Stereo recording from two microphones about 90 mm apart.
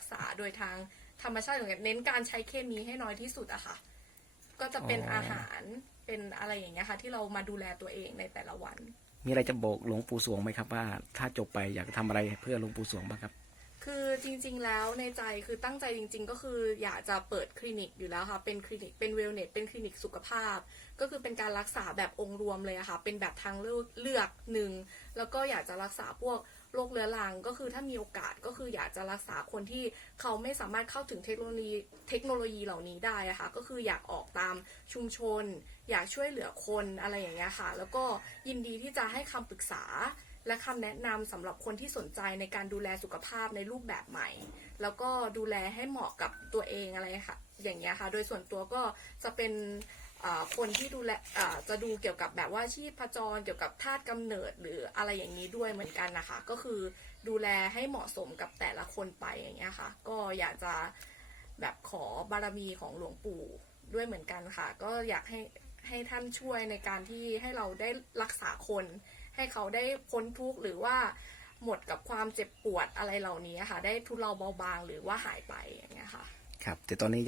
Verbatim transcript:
ษาโดยทางธรรมชาติอย่างเน้นการใช้เคมีให้น้อยที่สุดอะค่ะก็จะเป็นอาหารเป็นอะไรอย่างเงี้ยค่ะที่เรามาดูแลตัวเองในแต่ละวันมีอะไรจะบอกหลวงปู่สวงไหมครับว่าถ้าจบไปอยากทำอะไรเพื่อหลวงปู่สวงบ้างครับคือจริงๆแล้วในใจคือตั้งใจจริงๆก็คืออยากจะเปิดคลินิกอยู่แล้วค่ะเป็นคลินิกเป็นเวลเนสเป็นคลินิกสุขภาพก็คือเป็นการรักษาแบบองค์รวมเลยอะค่ะเป็นแบบทางเลือกหนึ่งแล้วก็อยากจะรักษาพวกโรคเรื้อรังก็คือถ้ามีโอกาสก็คืออยากจะรักษาคนที่เขาไม่สามารถเข้าถึงเทคโนโลยีเทคโนโลยีเหล่านี้ได้อะค่ะก็คืออยากออกตามชุมชนอยากช่วยเหลือคนอะไรอย่างเงี้ยค่ะแล้วก็ยินดีที่จะให้คำปรึกษาและคำแนะนำสำหรับคนที่สนใจในการดูแลสุขภาพในรูปแบบใหม่แล้วก็ดูแลให้เหมาะกับตัวเองอะไรค่ะอย่างเงี้ยค่ะโดยส่วนตัวก็จะเป็นคนที่ดูแลจะดูเกี่ยวกับแบบว่าชีพจรเกี่ยวกับธาตุกำเนิดหรืออะไรอย่างนี้ด้วยเหมือนกันนะคะก็คือดูแลให้เหมาะสมกับแต่ละคนไปอย่างเงี้ยค่ะก็อยากจะแบบขอบารมีของหลวงปู่ด้วยเหมือนกันค่ะก็อยากให้ให้ท่านช่วยในการที่ให้เราได้รักษาคนให้เขาได้พ้นทุกข์หรือว่าหมดกับความเจ็บปวดอะไรเหล่านี้ค่ะได้ทุเลาเบาบางหรือว่าหายไปอย่างเงี้ยค่ะครับแต่ตอนนี้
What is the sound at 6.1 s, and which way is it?
A woman's voice, 45° left (ahead or behind).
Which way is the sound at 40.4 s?
35° left (ahead or behind).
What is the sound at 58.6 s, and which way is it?
Speech, 45° left (ahead or behind).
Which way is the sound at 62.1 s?
40° left (ahead or behind).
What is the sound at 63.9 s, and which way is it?
Speech, 40° left (ahead or behind).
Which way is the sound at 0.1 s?
45° left (ahead or behind).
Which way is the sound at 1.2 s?
50° left (ahead or behind).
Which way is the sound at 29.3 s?
30° left (ahead or behind).